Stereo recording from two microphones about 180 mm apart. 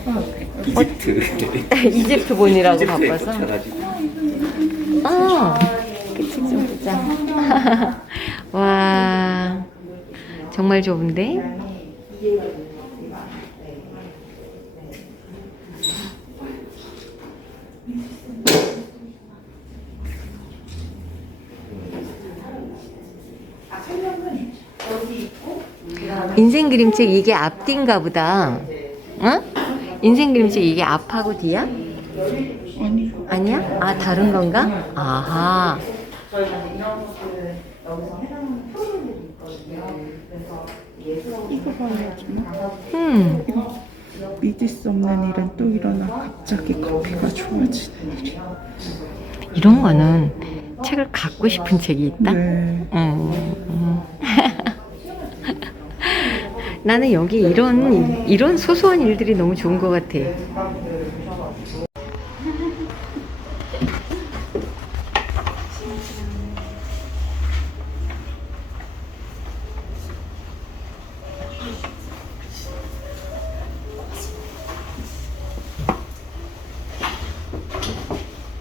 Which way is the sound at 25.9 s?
10° right (ahead or behind).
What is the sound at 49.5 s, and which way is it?
A woman's voice, centre (ahead or behind).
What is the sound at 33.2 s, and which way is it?
A woman's voice, 15° right (ahead or behind).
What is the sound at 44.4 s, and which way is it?
Speech, 90° right.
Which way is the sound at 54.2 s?
Centre (ahead or behind).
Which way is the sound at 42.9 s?
Centre (ahead or behind).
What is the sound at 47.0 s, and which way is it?
Speech, 90° right.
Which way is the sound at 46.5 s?
80° right.